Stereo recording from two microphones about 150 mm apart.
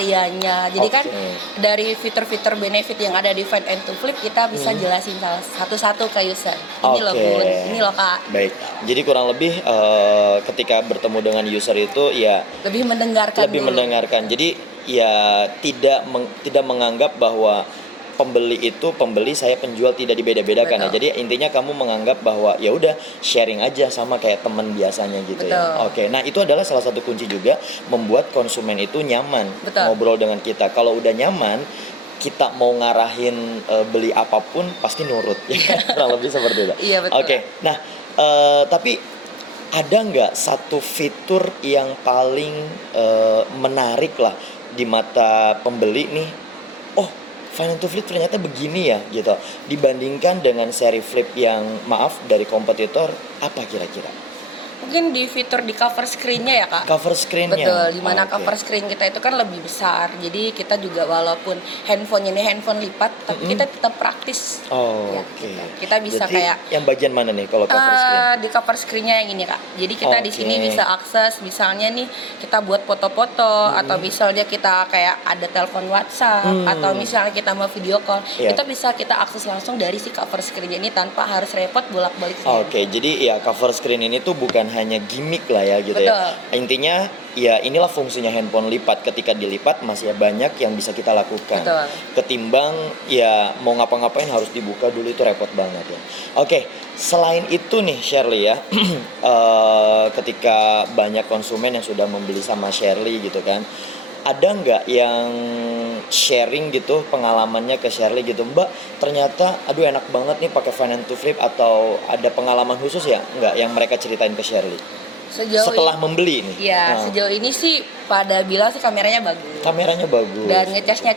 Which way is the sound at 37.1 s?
50° left (ahead or behind).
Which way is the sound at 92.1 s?
50° left (ahead or behind).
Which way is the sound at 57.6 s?
30° left (ahead or behind).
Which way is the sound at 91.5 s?
30° left (ahead or behind).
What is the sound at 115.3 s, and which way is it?
A woman's voice, 35° left (ahead or behind).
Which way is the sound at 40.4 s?
50° left (ahead or behind).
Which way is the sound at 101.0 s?
45° left (ahead or behind).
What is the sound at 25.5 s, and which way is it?
Speech, 35° left (ahead or behind).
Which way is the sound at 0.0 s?
35° left (ahead or behind).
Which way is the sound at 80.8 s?
35° left (ahead or behind).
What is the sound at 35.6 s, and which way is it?
Speech, 35° left (ahead or behind).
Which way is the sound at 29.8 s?
40° left (ahead or behind).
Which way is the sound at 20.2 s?
45° left (ahead or behind).